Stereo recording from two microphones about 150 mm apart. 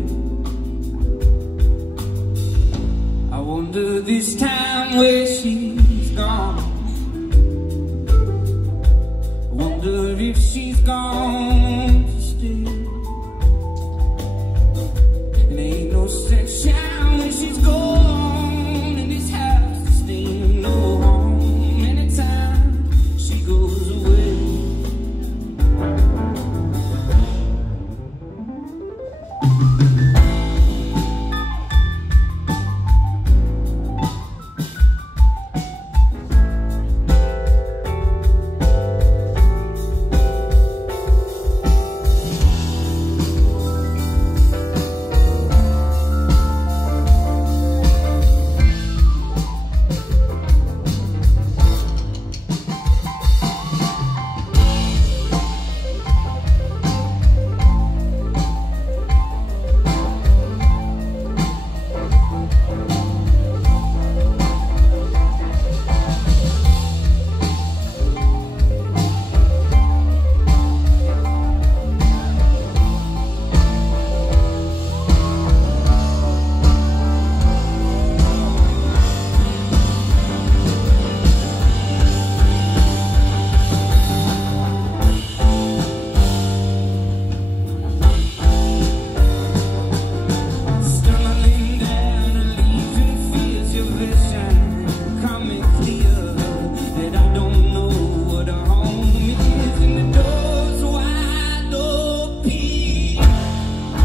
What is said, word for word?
I wonder this time where she's gone. I wonder if she's gone to stay. And ain't no sunshine when she's gone, and this house is staying no home anytime she goes away.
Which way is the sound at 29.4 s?
15° left (ahead or behind).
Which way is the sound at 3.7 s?
10° left (ahead or behind).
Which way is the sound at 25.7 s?
15° left (ahead or behind).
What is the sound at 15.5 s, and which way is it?
Music, 10° left (ahead or behind).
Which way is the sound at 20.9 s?
15° left (ahead or behind).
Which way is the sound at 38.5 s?
15° left (ahead or behind).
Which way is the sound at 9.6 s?
10° left (ahead or behind).